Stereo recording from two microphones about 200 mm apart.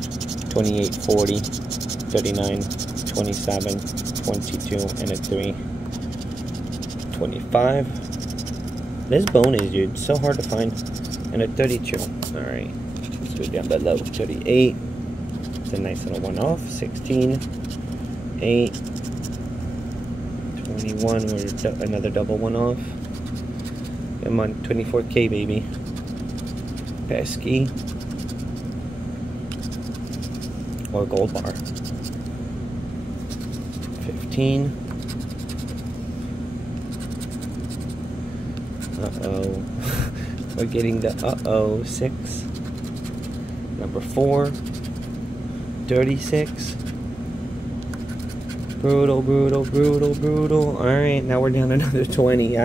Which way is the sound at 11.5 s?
50° left (ahead or behind).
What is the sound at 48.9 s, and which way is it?
Speech, centre (ahead or behind).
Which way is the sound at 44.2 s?
Centre (ahead or behind).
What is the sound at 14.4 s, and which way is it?
Speech, 45° left (ahead or behind).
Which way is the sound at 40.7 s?
5° left (ahead or behind).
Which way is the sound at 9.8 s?
Centre (ahead or behind).